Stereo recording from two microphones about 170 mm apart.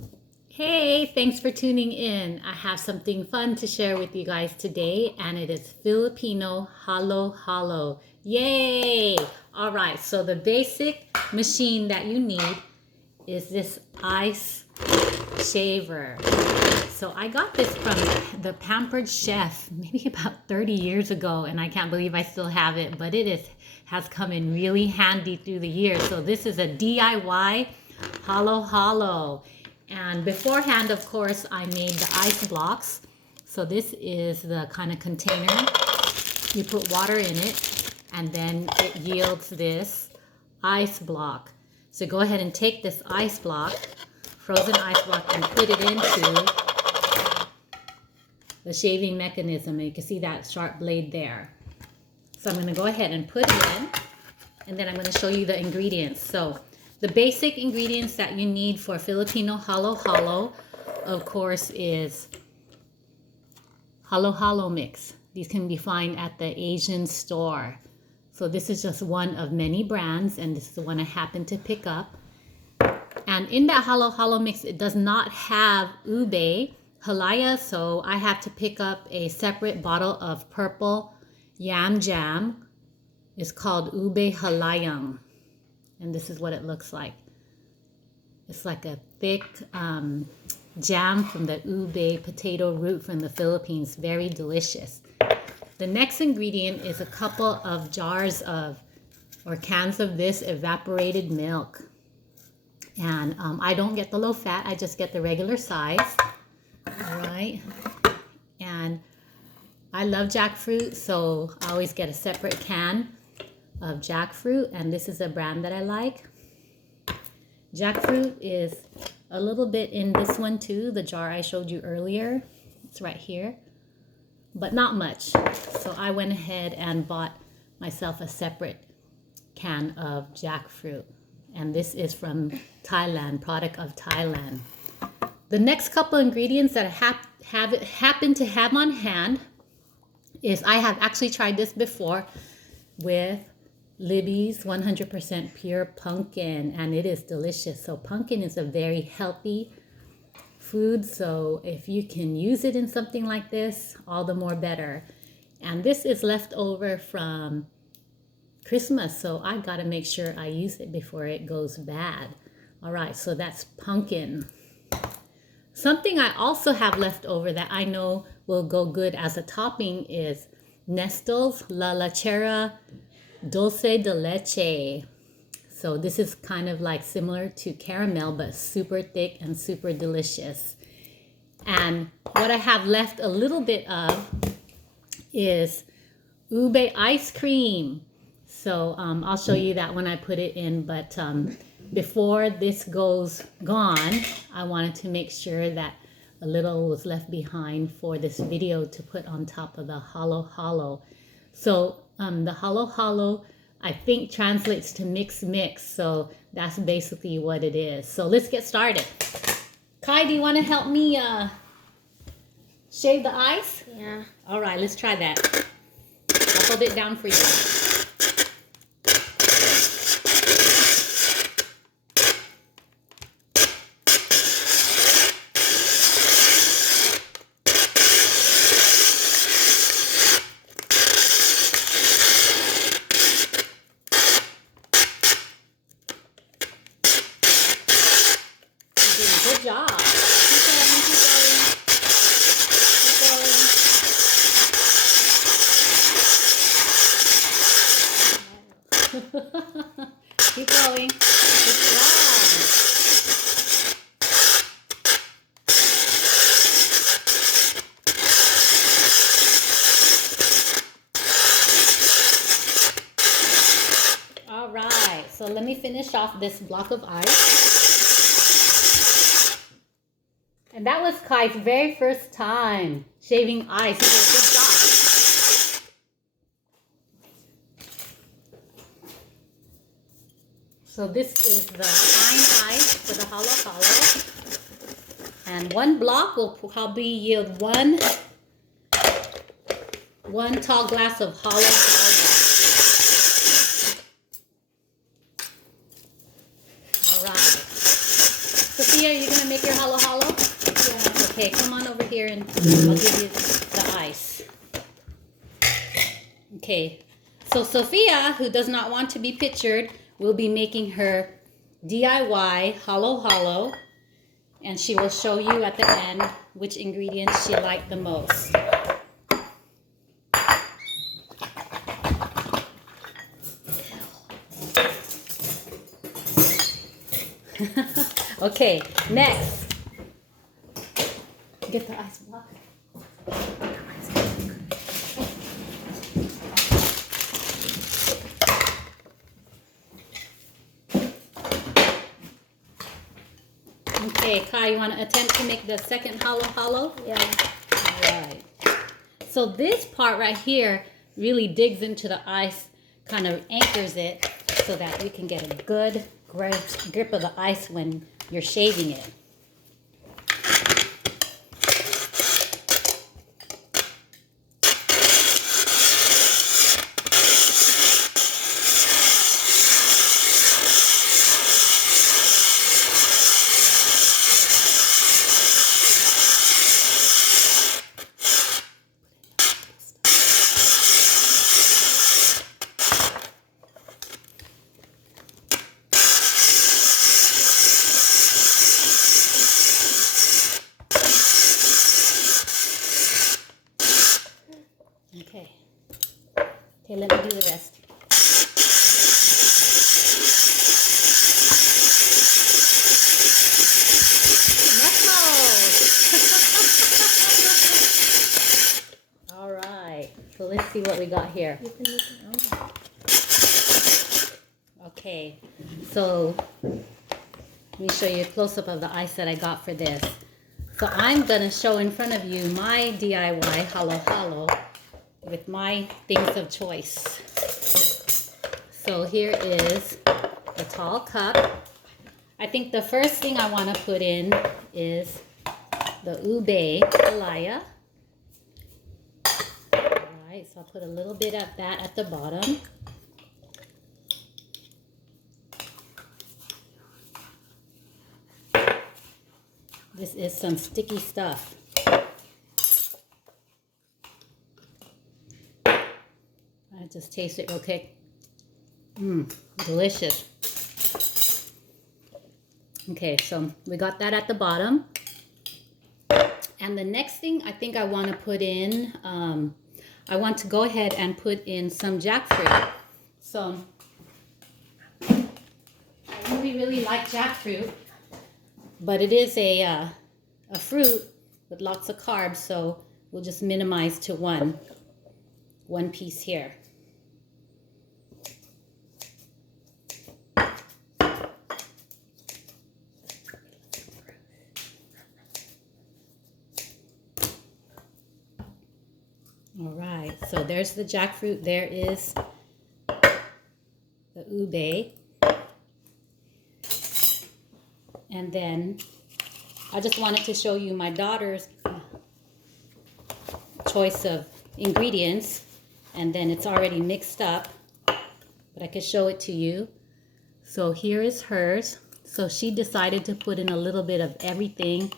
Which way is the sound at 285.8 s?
15° right (ahead or behind).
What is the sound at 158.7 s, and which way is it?
A woman's voice, 15° right (ahead or behind).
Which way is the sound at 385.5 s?
10° left (ahead or behind).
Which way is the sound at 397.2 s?
30° left (ahead or behind).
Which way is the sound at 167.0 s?
15° right (ahead or behind).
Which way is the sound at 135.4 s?
15° right (ahead or behind).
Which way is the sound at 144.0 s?
15° right (ahead or behind).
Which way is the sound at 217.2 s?
10° left (ahead or behind).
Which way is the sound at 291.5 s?
10° left (ahead or behind).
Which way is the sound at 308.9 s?
20° right (ahead or behind).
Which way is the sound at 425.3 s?
35° left (ahead or behind).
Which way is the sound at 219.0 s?
10° left (ahead or behind).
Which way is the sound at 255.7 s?
10° left (ahead or behind).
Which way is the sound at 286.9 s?
35° left (ahead or behind).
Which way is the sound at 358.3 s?
15° right (ahead or behind).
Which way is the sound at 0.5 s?
10° right (ahead or behind).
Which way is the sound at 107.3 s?
15° right (ahead or behind).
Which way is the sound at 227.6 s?
10° left (ahead or behind).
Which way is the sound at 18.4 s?
15° right (ahead or behind).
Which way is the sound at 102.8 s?
15° right (ahead or behind).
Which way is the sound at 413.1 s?
10° left (ahead or behind).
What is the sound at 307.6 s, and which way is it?
Speech, 20° right (ahead or behind).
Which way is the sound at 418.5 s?
20° right (ahead or behind).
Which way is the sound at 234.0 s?
10° left (ahead or behind).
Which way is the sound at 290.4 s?
20° right (ahead or behind).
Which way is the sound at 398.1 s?
10° left (ahead or behind).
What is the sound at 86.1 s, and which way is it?
A woman's voice, 20° right (ahead or behind).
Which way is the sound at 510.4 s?
40° left (ahead or behind).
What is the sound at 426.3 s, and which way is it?
A woman's voice, 20° right (ahead or behind).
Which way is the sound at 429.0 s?
20° right (ahead or behind).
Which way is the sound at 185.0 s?
15° right (ahead or behind).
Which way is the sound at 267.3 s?
10° left (ahead or behind).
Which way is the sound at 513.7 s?
20° right (ahead or behind).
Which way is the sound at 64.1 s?
20° right (ahead or behind).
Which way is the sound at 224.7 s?
10° left (ahead or behind).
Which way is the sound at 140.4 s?
20° right (ahead or behind).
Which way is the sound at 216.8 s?
15° right (ahead or behind).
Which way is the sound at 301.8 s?
10° right (ahead or behind).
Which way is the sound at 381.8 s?
10° left (ahead or behind).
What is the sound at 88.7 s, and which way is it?
A woman's voice, 15° right (ahead or behind).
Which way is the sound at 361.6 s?
5° left (ahead or behind).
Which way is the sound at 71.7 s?
20° right (ahead or behind).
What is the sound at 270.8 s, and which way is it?
A woman's voice, 5° right (ahead or behind).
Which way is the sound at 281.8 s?
10° left (ahead or behind).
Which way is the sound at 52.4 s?
15° right (ahead or behind).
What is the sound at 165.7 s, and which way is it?
A woman's voice, 15° right (ahead or behind).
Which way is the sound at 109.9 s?
15° right (ahead or behind).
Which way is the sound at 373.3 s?
5° left (ahead or behind).